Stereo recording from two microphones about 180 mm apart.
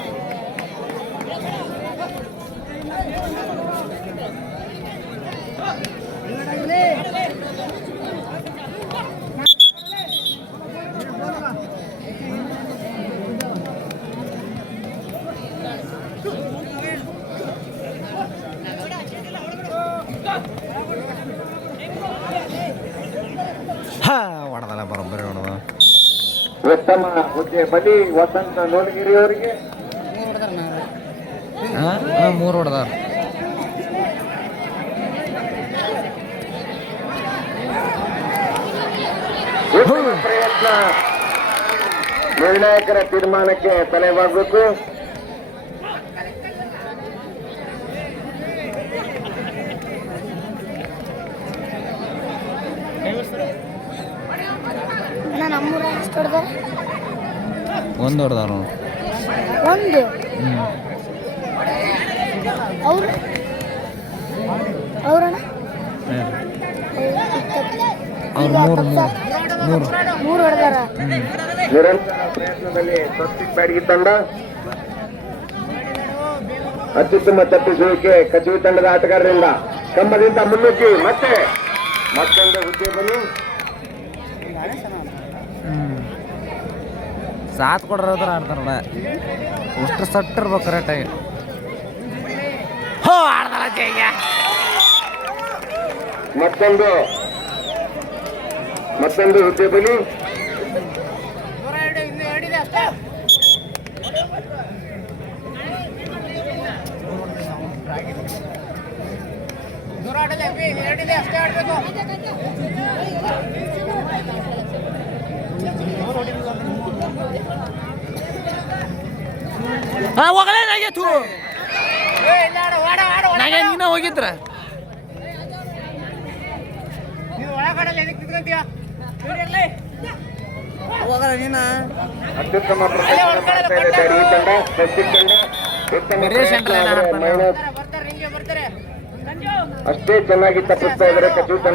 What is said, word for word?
ಉತ್ತಮ ಹುದ್ದೆ ಬಲಿ ವಸಂತ ನೋಲಗಿರಿ ಅವರಿಗೆ ಮೂರು ಹೊಡೆದಾರ. ಪ್ರಯತ್ನ ನಿರ್ಣಾಯಕರ ತೀರ್ಮಾನಕ್ಕೆ ತಲೆಬಾಗಬೇಕು. ಒಂದು ಹೊಡೆದಾರ ಒಂದು ಅವ್ರ ಅವ್ರಣ್ಣ ಅವ್ರು ಮೂರು ಮೂರು ಮೂರು ಹೊಡೆದಾರ. ನಿರಂತರ ಪ್ರಯತ್ನದಲ್ಲಿ ಸ್ವಸ್ತಿಕ್ ಬ್ಯಾಡಗಿ ತಂಡ ಅತ್ಯುತ್ತಮ ತಪ್ಪಿಸುವಿಕೆ ಕಚೇರಿ ತಂಡದ ಆಟಗಾರರಿಂದ ಕಂಬದಿಂದ ಮುನ್ನುಗ್ಗಿ ಮತ್ತೆ ಮತ್ತೊಂದು ಹುದ್ದೆ ಬಲು ಸಾತ್ ಕೊಡ್ರ ಆಡ್ತಾರ ನೋಡ. ಅಷ್ಟು ಸಟ್ ಇರ್ಬೇಕು ಕರೆಕ್ಟಾಗಿ. ಮತ್ತೊಂದು ಮತ್ತೊಂದು ಹುದ್ದೆ ಬಲಿ ನೀನ ಹೋಗಿದ್ರ ಅತ್ಯುತ್ತಮ ಅಷ್ಟೇ ಚೆನ್ನಾಗಿ ತಪ್ಪಿಸ್ತಾ ಇದ್ದಾರೆ ಕಚೂರು ತಂಡ.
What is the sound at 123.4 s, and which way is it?
Speech, 5° left (ahead or behind).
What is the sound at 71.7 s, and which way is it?
A man's voice, 30° left (ahead or behind).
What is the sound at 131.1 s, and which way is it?
Speech, 70° left (ahead or behind).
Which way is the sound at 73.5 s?
25° left (ahead or behind).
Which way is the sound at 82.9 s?
65° left (ahead or behind).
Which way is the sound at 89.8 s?
20° left (ahead or behind).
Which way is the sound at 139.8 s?
35° left (ahead or behind).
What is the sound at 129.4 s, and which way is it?
Speech, 80° left.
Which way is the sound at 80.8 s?
5° left (ahead or behind).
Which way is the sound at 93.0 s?
Centre (ahead or behind).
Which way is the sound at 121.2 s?
60° left (ahead or behind).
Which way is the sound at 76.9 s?
30° left (ahead or behind).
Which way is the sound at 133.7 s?
65° left (ahead or behind).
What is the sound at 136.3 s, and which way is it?
Speech, 10° left (ahead or behind).